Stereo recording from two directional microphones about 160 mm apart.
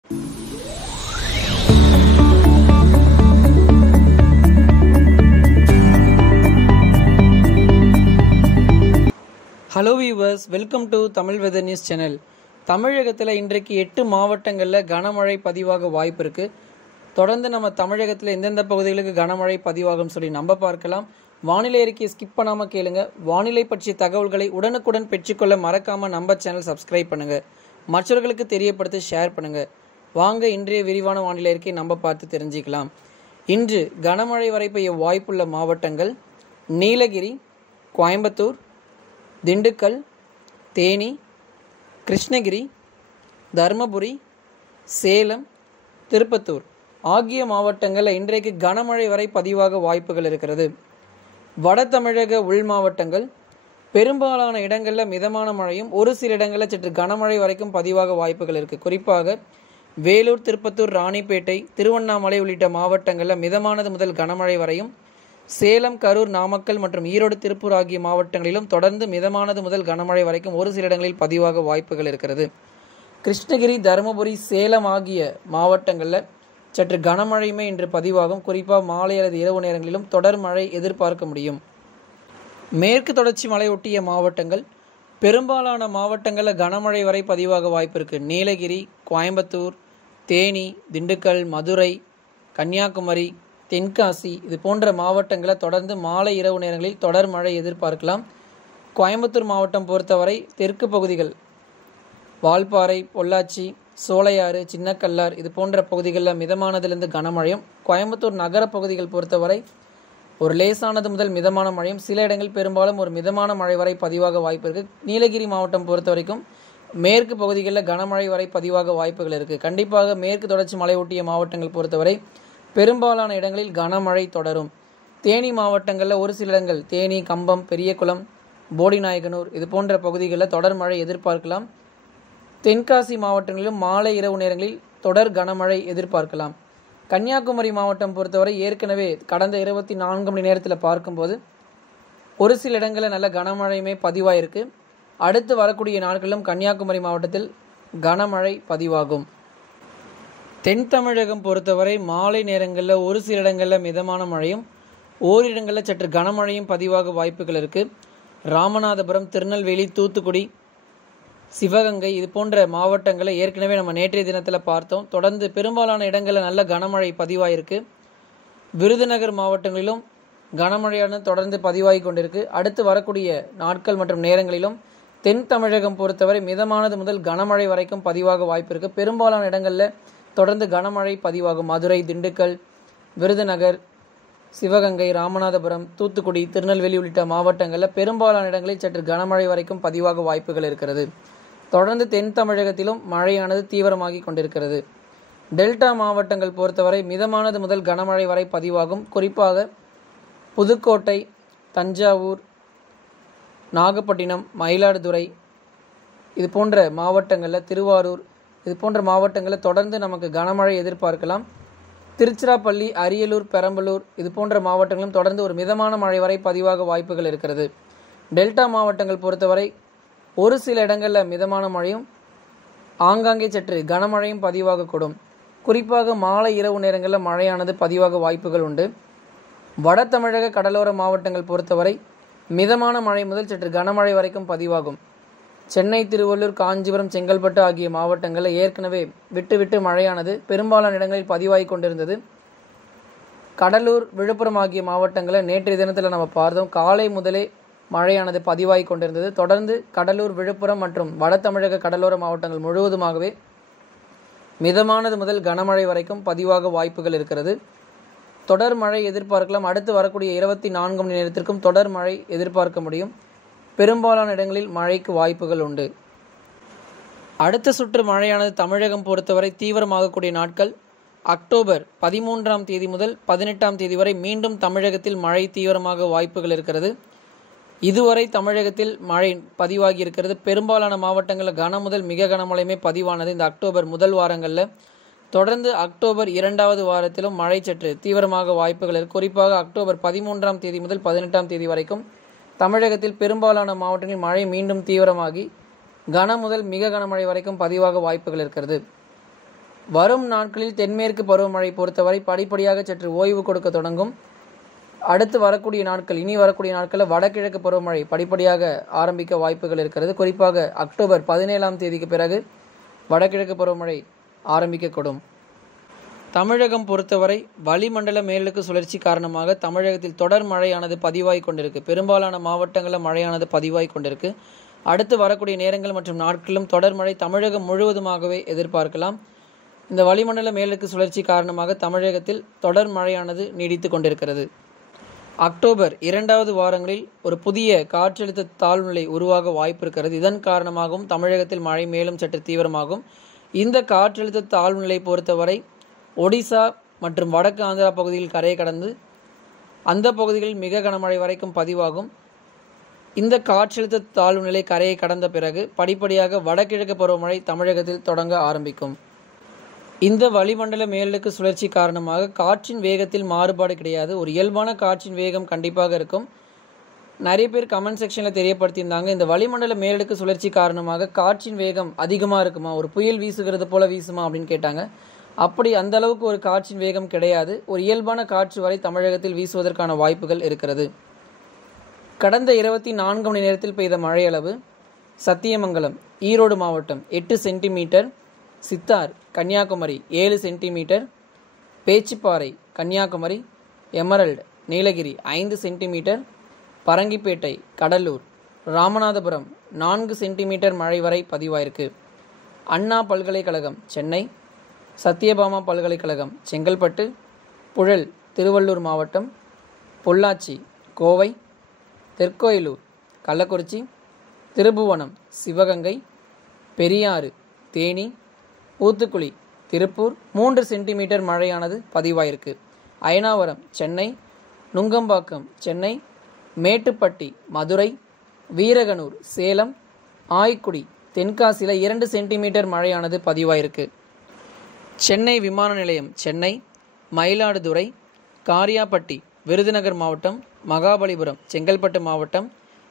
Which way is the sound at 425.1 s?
30° left (ahead or behind).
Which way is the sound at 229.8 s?
20° left (ahead or behind).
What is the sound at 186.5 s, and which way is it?
A man's voice, 30° left (ahead or behind).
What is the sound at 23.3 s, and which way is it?
Speech, 35° left (ahead or behind).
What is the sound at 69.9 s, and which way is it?
A man's voice, 50° left (ahead or behind).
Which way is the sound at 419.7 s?
30° left (ahead or behind).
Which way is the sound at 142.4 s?
25° left (ahead or behind).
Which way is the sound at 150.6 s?
50° left (ahead or behind).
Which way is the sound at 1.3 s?
Centre (ahead or behind).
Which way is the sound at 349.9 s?
45° left (ahead or behind).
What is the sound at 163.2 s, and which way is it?
A man's voice, 45° left (ahead or behind).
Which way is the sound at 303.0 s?
20° left (ahead or behind).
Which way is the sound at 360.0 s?
40° left (ahead or behind).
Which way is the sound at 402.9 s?
30° left (ahead or behind).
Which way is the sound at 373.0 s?
30° left (ahead or behind).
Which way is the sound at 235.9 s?
20° left (ahead or behind).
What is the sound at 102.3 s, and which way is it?
Speech, 35° left (ahead or behind).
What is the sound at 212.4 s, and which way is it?
Speech, 25° left (ahead or behind).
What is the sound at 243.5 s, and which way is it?
Speech, 20° left (ahead or behind).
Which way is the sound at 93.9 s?
40° left (ahead or behind).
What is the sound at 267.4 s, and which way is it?
A man's voice, 55° left (ahead or behind).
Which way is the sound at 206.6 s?
25° left (ahead or behind).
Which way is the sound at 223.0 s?
25° left (ahead or behind).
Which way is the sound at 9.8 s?
50° left (ahead or behind).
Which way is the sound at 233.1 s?
20° left (ahead or behind).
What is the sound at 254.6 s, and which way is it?
Speech, 20° left (ahead or behind).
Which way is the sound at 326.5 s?
45° left (ahead or behind).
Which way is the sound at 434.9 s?
65° left (ahead or behind).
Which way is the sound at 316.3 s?
55° left (ahead or behind).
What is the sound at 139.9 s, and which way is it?
Speech, 30° left (ahead or behind).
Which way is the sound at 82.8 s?
60° left (ahead or behind).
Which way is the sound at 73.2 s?
25° left (ahead or behind).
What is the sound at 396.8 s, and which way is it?
Speech, 30° left (ahead or behind).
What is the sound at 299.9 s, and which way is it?
Speech, 25° left (ahead or behind).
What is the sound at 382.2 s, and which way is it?
A man's voice, 30° left (ahead or behind).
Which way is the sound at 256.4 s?
20° left (ahead or behind).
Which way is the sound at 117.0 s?
35° left (ahead or behind).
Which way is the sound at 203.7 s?
30° left (ahead or behind).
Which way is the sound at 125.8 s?
45° left (ahead or behind).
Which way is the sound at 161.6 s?
45° left (ahead or behind).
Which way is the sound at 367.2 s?
40° left (ahead or behind).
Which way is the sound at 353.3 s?
45° left (ahead or behind).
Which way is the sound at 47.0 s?
35° left (ahead or behind).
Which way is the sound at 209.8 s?
25° left (ahead or behind).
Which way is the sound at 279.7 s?
40° left (ahead or behind).